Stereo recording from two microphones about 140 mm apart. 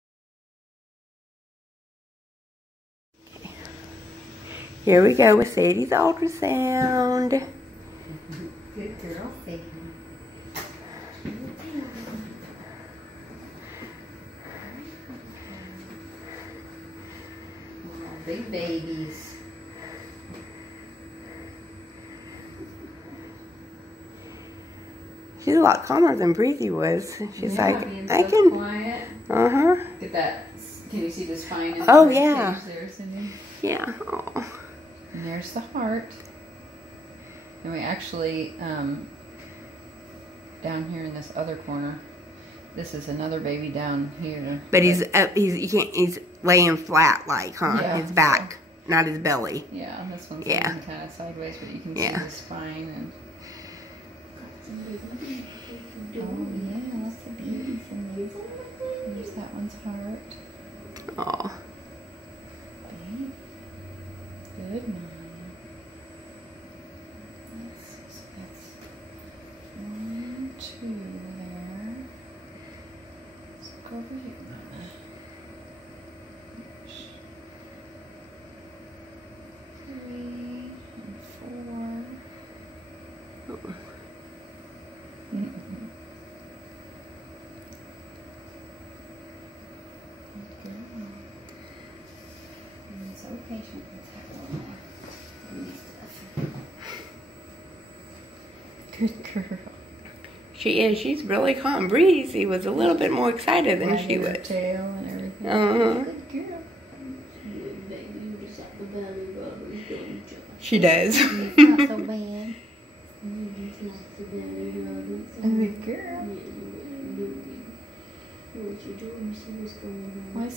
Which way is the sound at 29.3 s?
20° right (ahead or behind).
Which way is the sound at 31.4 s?
20° right (ahead or behind).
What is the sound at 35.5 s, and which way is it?
A woman's voice, 60° right (ahead or behind).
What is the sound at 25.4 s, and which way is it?
Speech, 20° right (ahead or behind).